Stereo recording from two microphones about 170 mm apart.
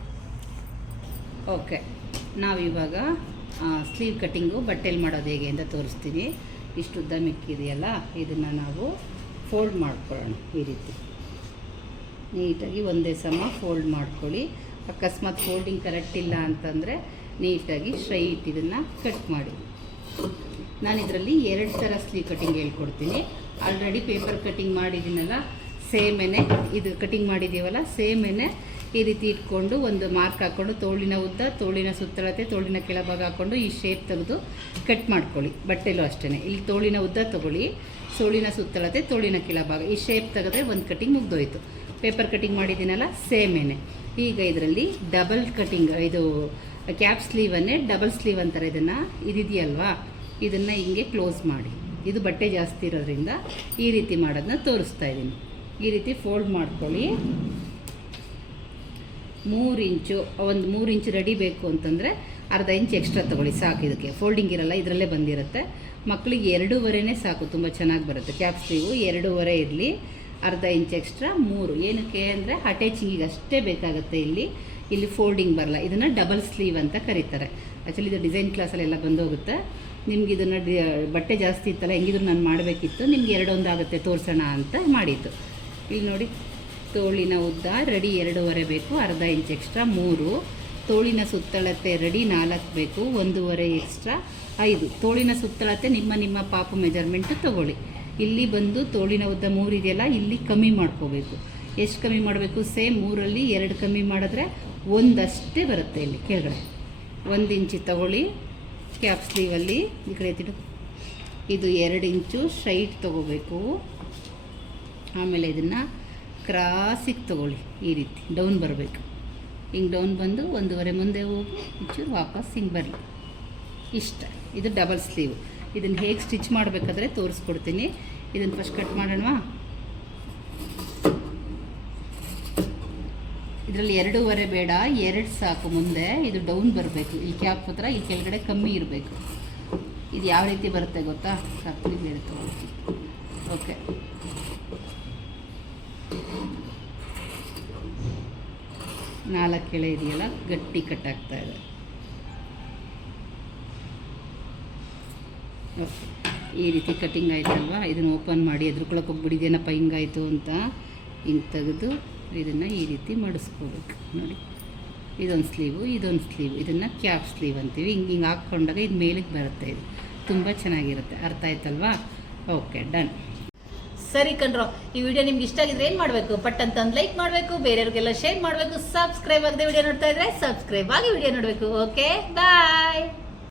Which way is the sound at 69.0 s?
50° right (ahead or behind).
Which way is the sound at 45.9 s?
75° right (ahead or behind).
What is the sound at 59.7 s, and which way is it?
Speech, 60° right (ahead or behind).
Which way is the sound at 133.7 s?
85° right.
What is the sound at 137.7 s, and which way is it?
A woman's voice, 80° right.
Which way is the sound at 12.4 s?
45° right (ahead or behind).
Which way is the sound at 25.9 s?
75° right (ahead or behind).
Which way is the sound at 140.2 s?
90° right.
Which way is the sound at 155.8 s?
70° right (ahead or behind).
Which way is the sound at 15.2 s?
65° right (ahead or behind).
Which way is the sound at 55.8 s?
60° right (ahead or behind).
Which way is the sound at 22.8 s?
60° right (ahead or behind).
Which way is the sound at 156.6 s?
80° right.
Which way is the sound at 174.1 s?
Centre (ahead or behind).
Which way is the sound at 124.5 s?
70° right (ahead or behind).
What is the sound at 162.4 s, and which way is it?
Speech, 80° right.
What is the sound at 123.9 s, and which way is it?
A woman's voice, 80° right.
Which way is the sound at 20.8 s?
70° right (ahead or behind).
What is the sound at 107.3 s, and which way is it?
Speech, 65° right (ahead or behind).